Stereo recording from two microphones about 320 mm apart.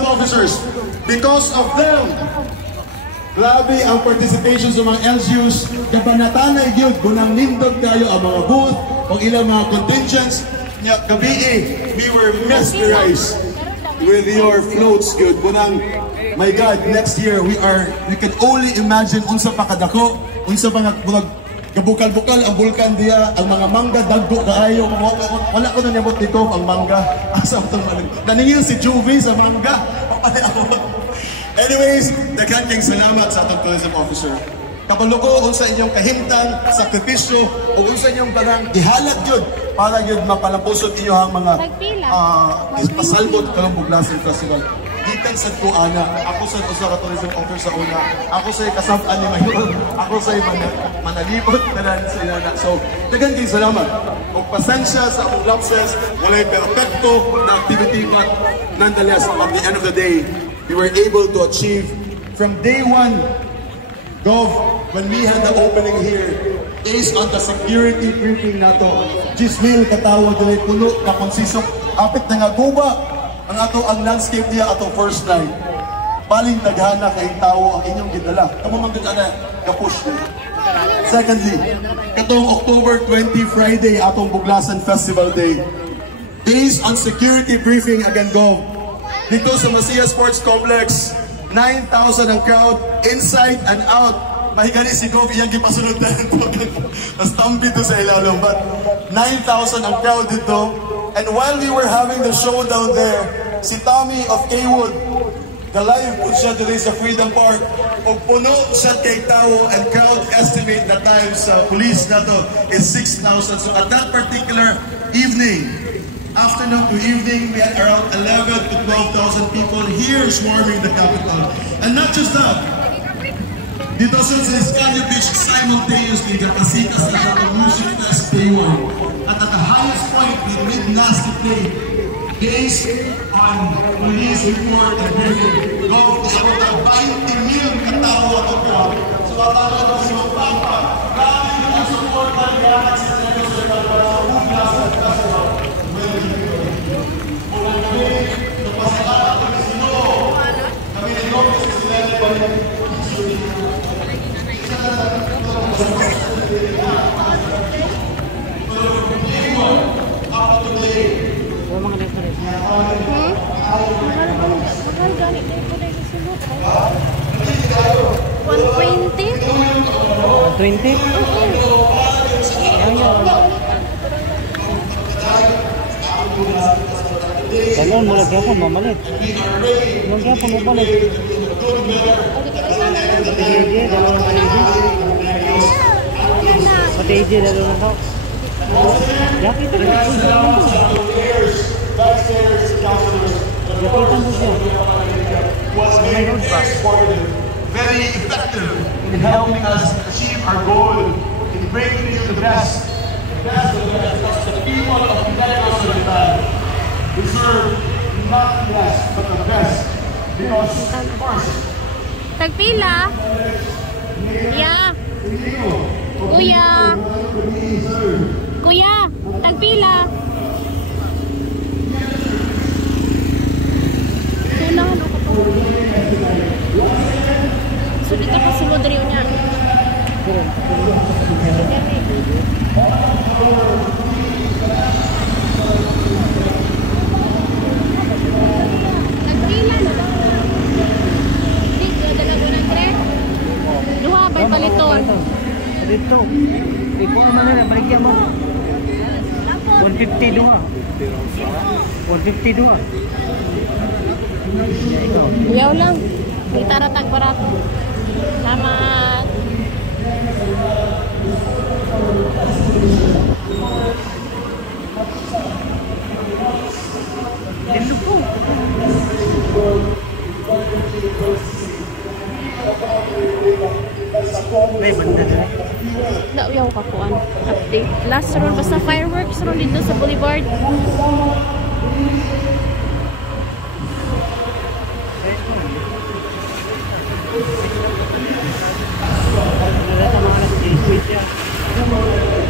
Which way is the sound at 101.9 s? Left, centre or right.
Centre.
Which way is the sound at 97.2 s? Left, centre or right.
Centre.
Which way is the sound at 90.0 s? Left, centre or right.
Right.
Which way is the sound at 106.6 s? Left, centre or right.
Right.